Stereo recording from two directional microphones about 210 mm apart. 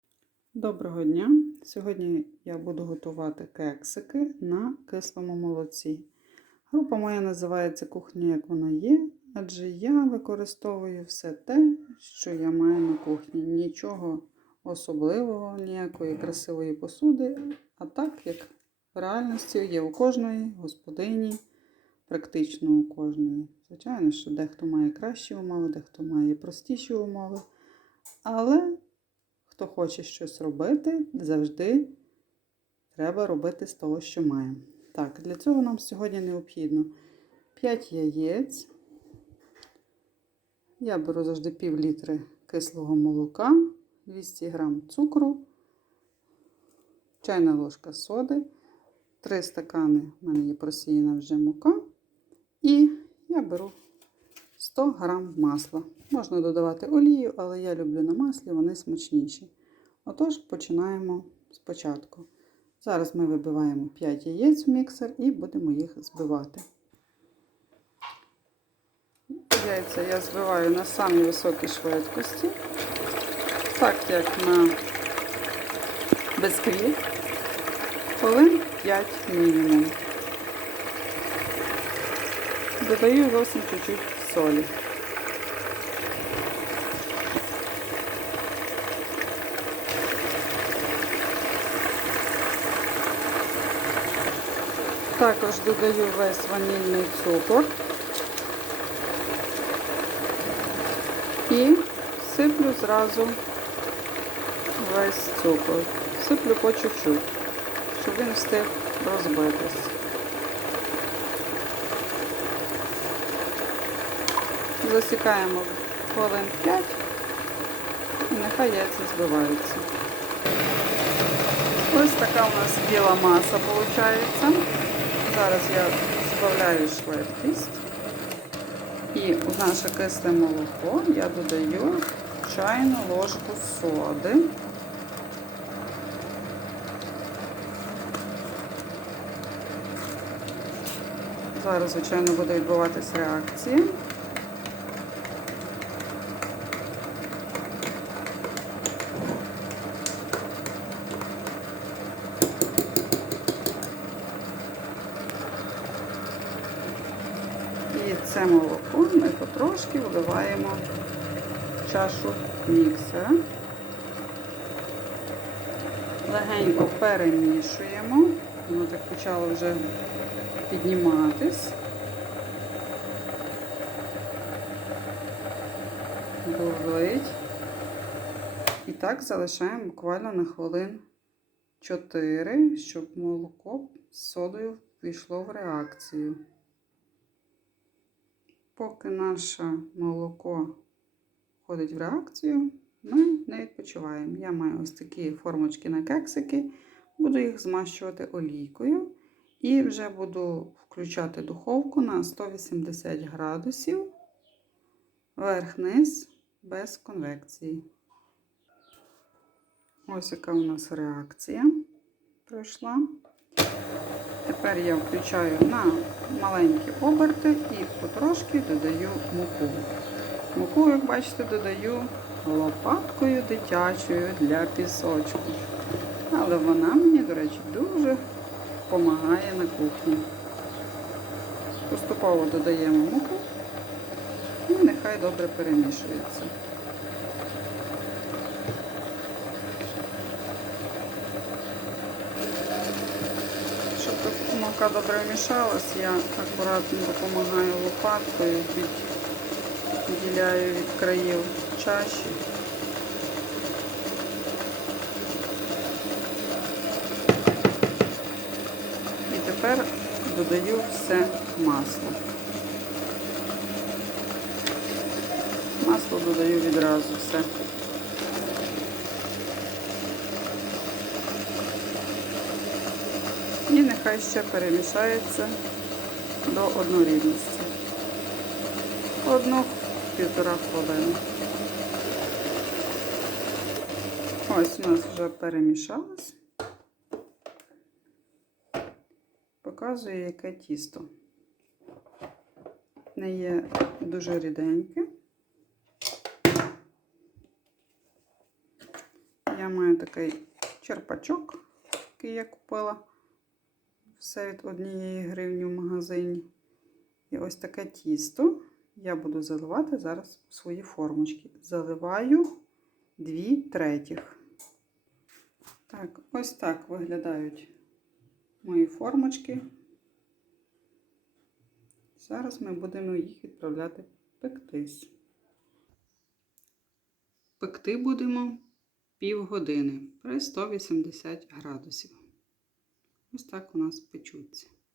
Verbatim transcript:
Доброго дня! Сьогодні я буду готувати кексики на кислому молоці. Група моя називається «Кухня, як вона є», адже я використовую все те, що я маю на кухні. Нічого особливого, ніякої красивої посуди, а так, як в реальності є у кожної господині, практично у кожної. Звичайно, що дехто має кращі умови, дехто має простіші умови, але хто хоче щось робити, завжди треба робити з того, що маємо. Так, для цього нам сьогодні необхідно п'ять яєць. Я беру завжди пів літри кислого молока, двісті грам цукру, чайна ложка соди, три стакани, в мене є просіяна вже мука, і я беру сто грам масла. Можна додавати олію, але я люблю на маслі, вони смачніші. Отож, починаємо спочатку. Зараз ми вибиваємо п'ять яєць в міксер і будемо їх збивати. Яйця я збиваю на самій високій швидкості, так як на бисквіт, хвилин п'ять мінімум. Додаю зовсім чуть-чуть солі. Також додаю весь ванільний цукор і сиплю зразу весь цукор. Сиплю по чуть-чуть, щоб він встиг розбитись. Засікаємо хвилин п'ять і нехай яйця збиваються. Ось така у нас біла маса виходить. Зараз я збавляю швидкість і у наше кисле молоко я додаю чайну ложку соди. Зараз, звичайно, буде відбуватися реакція. І це молоко ми потрошки вливаємо в чашу міксера. Легенько перемішуємо. Воно так почало вже підніматись. Бурлить. І так залишаємо буквально на хвилин чотири, щоб молоко з содою ввійшло в реакцію. Поки наше молоко входить в реакцію, ми не відпочиваємо. Я маю ось такі формочки на кексики, буду їх змащувати олійкою і вже буду включати духовку на сто вісімдесят градусів, вверх-низ, без конвекції. Ось яка у нас реакція пройшла. Тепер я включаю на маленькі оберти і потрошки додаю муку. Муку, як бачите, додаю лопаткою дитячою для пісочку. Але вона мені, до речі, дуже допомагає на кухні. Поступово додаємо муку і нехай добре перемішується. Щоб мука добре вмішалась, я акуратно допомагаю лопаткою, відділяю від країв чаші. І тепер додаю все масло. Масло додаю відразу все. І нехай ще перемішається до однорідності. Одну-півтора хвилини. Ось у нас вже перемішалось. Показую, яке тісто. Не є дуже ріденьке. Я маю такий черпачок, який я купила. Все від однієї гривні в магазині. І ось таке тісто я буду заливати зараз в свої формочки. Заливаю дві третіх. Так, ось так виглядають мої формочки. Зараз ми будемо їх відправляти пектись. Пекти будемо півгодини при сто вісімдесят градусів. Ось так у нас печуться.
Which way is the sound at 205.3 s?
10° right (ahead or behind).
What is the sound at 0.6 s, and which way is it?
A woman's voice, 20° right (ahead or behind).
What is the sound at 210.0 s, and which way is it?
Speech, 5° right (ahead or behind).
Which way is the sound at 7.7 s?
10° right (ahead or behind).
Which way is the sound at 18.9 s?
25° right (ahead or behind).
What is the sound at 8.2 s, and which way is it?
Speech, 25° right (ahead or behind).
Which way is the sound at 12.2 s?
20° right (ahead or behind).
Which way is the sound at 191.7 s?
15° right (ahead or behind).